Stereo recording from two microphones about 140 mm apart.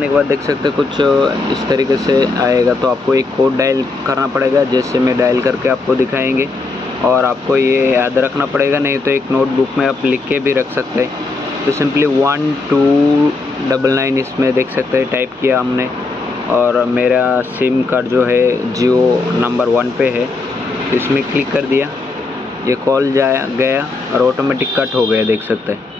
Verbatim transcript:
एक बार देख सकते हैं कुछ इस तरीके से आएगा। तो आपको एक कोड डायल करना पड़ेगा, जैसे मैं डायल करके आपको दिखाएंगे। और आपको ये याद रखना पड़ेगा, नहीं तो एक नोटबुक में आप लिख के भी रख सकते हैं। तो simply one two double nine इसमें देख सकते हैं टाइप किया हमने, और मेरा सिम कार्ड जो है जियो नंबर वन पे है। तो इसमें क्लिक कर दिया, ये कॉल जाया गया और ऑटोमेटिक कट हो गया, देख सकते हैं।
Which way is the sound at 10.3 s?
15° right (ahead or behind).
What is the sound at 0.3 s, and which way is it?
Speech, 30° right (ahead or behind).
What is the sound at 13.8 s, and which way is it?
Speech, 20° right (ahead or behind).